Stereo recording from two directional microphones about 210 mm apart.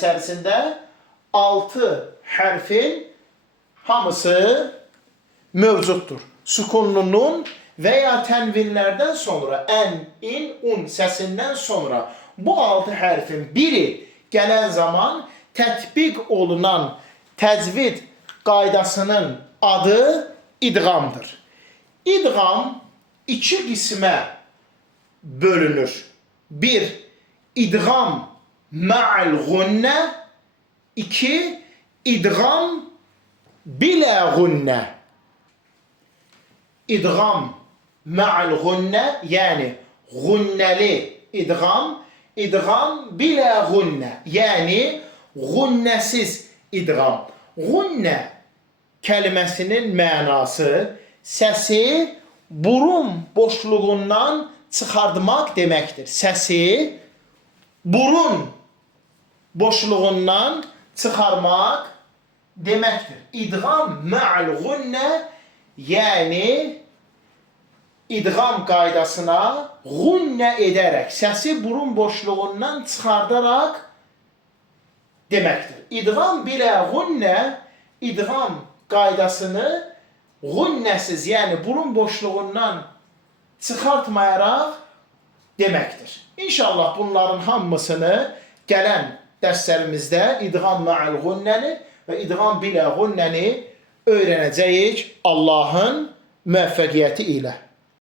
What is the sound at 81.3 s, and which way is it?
Speech, 30° right (ahead or behind).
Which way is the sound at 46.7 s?
50° right (ahead or behind).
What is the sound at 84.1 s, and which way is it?
Speech, 45° right (ahead or behind).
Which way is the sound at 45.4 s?
55° right (ahead or behind).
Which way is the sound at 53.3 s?
30° left (ahead or behind).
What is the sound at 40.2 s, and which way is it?
Speech, 45° right (ahead or behind).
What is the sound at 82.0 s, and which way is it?
Speech, 50° right (ahead or behind).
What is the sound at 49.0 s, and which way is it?
Speech, 35° right (ahead or behind).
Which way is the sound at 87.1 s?
45° right (ahead or behind).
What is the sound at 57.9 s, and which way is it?
Speech, 40° right (ahead or behind).